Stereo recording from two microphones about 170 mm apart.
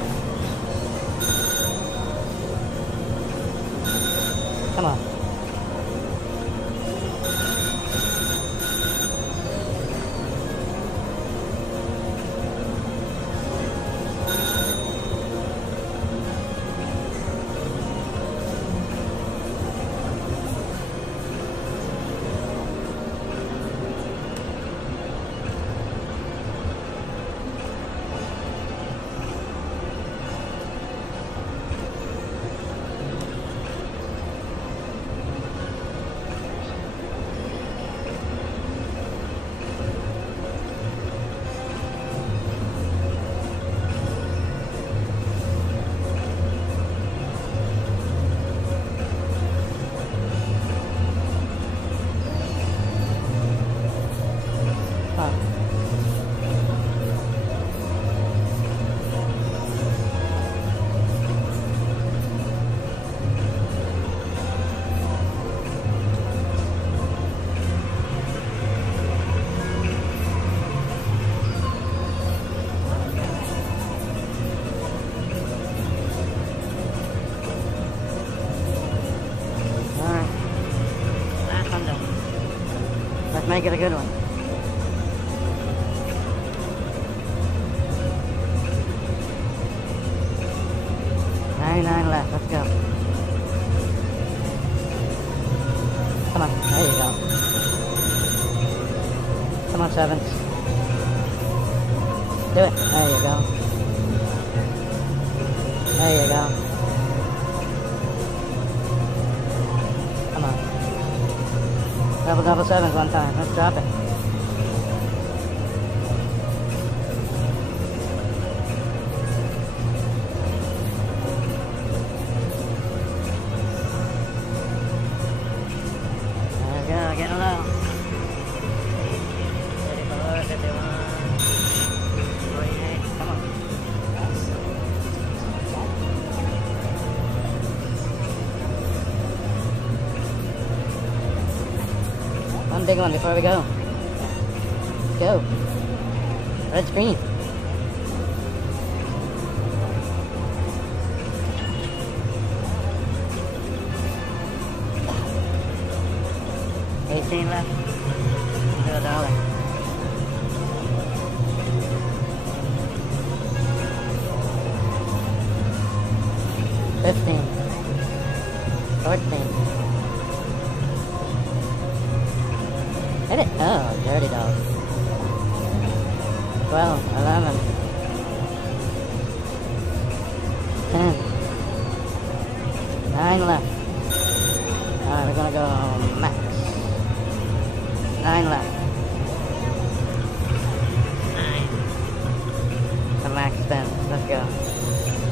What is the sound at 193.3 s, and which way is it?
Music, 10° right (ahead or behind).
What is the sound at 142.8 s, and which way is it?
Speech, 25° right (ahead or behind).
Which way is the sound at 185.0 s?
25° right (ahead or behind).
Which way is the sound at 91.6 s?
15° right (ahead or behind).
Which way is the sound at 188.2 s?
20° right (ahead or behind).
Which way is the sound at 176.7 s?
25° right (ahead or behind).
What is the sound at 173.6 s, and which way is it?
Music, 25° right (ahead or behind).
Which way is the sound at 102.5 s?
25° right (ahead or behind).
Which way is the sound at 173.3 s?
25° right (ahead or behind).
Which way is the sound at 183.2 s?
25° right (ahead or behind).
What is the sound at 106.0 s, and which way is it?
Speech, 20° right (ahead or behind).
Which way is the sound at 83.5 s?
15° right (ahead or behind).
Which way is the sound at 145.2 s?
25° right (ahead or behind).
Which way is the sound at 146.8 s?
25° right (ahead or behind).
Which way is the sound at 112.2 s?
20° right (ahead or behind).